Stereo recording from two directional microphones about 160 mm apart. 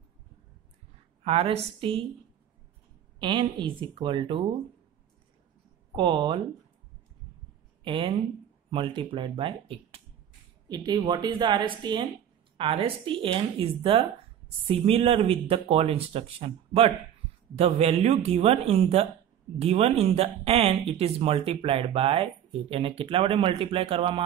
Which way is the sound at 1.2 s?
40° right (ahead or behind).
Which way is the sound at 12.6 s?
35° right (ahead or behind).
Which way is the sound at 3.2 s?
30° right (ahead or behind).